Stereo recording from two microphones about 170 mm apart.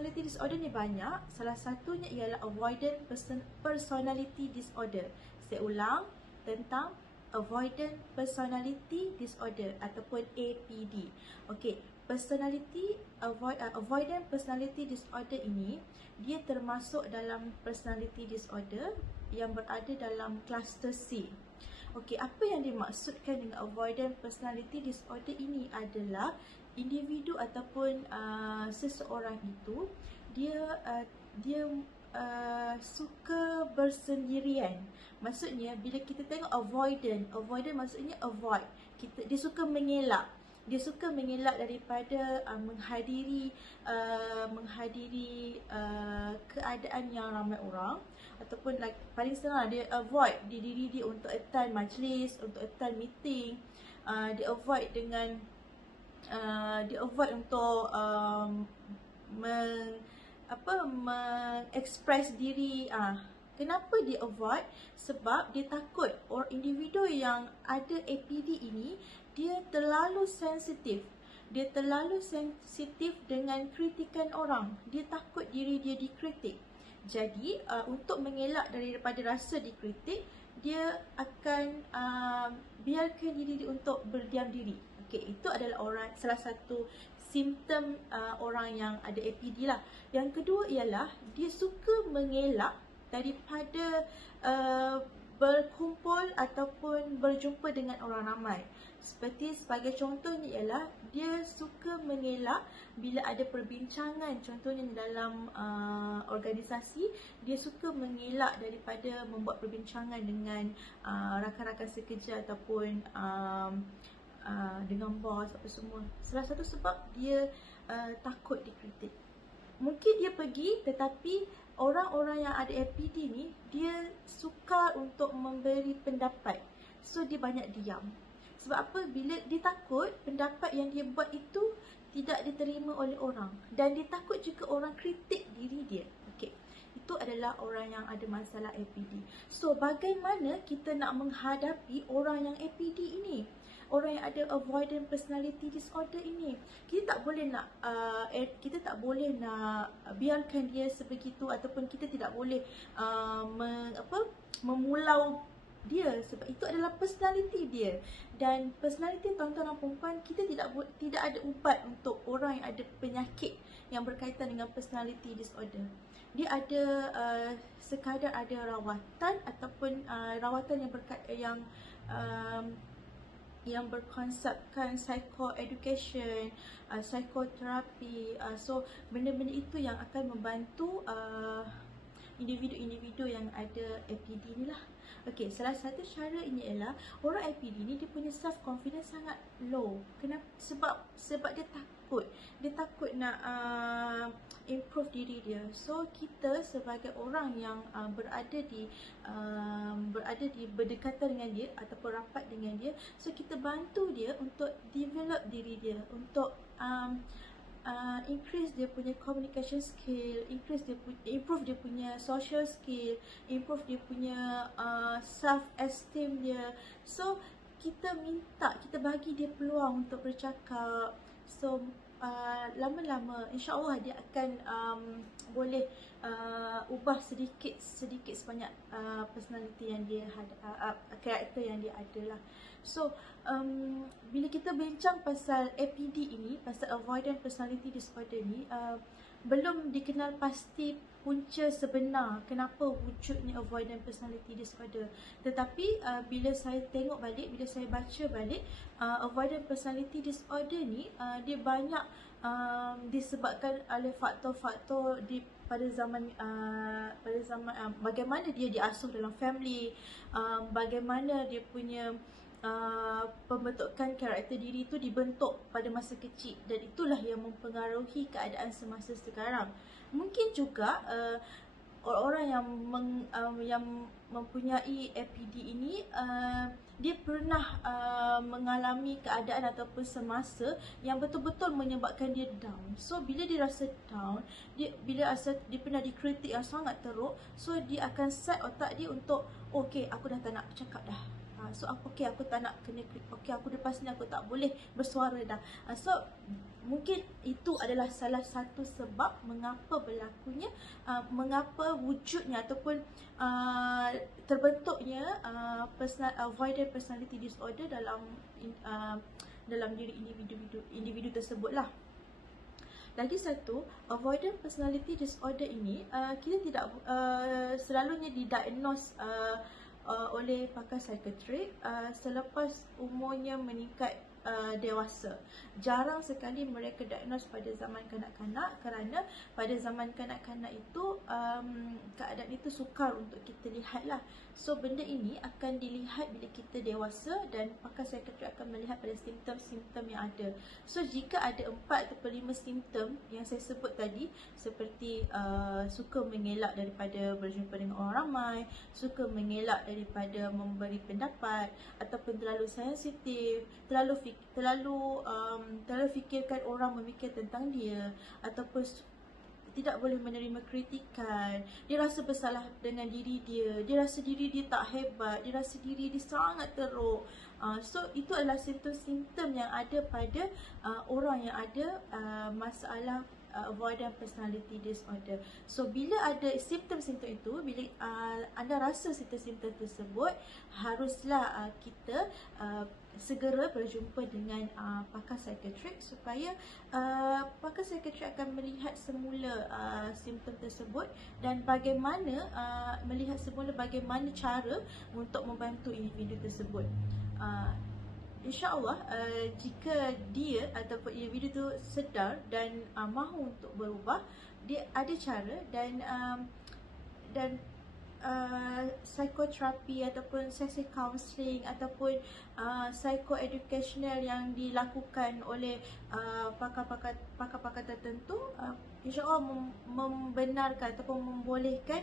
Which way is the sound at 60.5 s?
5° left (ahead or behind).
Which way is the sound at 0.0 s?
5° left (ahead or behind).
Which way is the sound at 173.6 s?
5° left (ahead or behind).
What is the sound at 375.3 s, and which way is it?
A woman's voice, 5° left (ahead or behind).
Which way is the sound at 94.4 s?
10° left (ahead or behind).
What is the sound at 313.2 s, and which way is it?
A woman's voice, 10° left (ahead or behind).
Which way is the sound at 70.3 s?
10° left (ahead or behind).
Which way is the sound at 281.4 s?
5° left (ahead or behind).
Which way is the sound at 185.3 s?
10° left (ahead or behind).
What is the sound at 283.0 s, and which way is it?
A woman's voice, 5° left (ahead or behind).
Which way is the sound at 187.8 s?
10° left (ahead or behind).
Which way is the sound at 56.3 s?
5° left (ahead or behind).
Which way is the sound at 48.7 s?
5° left (ahead or behind).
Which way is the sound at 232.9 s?
5° left (ahead or behind).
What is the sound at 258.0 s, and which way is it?
A woman's voice, 5° left (ahead or behind).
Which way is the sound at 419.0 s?
5° left (ahead or behind).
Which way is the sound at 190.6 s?
5° left (ahead or behind).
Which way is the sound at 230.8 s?
5° left (ahead or behind).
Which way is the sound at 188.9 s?
5° left (ahead or behind).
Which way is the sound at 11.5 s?
5° left (ahead or behind).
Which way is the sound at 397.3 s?
10° left (ahead or behind).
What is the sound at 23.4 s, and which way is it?
A woman's voice, 5° left (ahead or behind).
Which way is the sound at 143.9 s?
10° left (ahead or behind).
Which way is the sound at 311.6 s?
10° left (ahead or behind).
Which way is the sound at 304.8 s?
5° left (ahead or behind).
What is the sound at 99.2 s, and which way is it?
A woman's voice, 10° left (ahead or behind).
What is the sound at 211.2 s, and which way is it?
A woman's voice, 5° left (ahead or behind).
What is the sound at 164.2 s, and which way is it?
A woman's voice, 5° left (ahead or behind).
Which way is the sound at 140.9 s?
5° left (ahead or behind).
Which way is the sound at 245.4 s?
5° left (ahead or behind).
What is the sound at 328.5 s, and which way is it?
A woman's voice, 10° left (ahead or behind).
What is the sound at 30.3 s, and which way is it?
A woman's voice, 10° left (ahead or behind).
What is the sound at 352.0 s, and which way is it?
A woman's voice, 5° left (ahead or behind).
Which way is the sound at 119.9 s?
10° left (ahead or behind).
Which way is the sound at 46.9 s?
5° left (ahead or behind).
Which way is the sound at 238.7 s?
5° left (ahead or behind).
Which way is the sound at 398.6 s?
10° left (ahead or behind).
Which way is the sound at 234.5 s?
5° left (ahead or behind).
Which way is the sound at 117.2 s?
10° left (ahead or behind).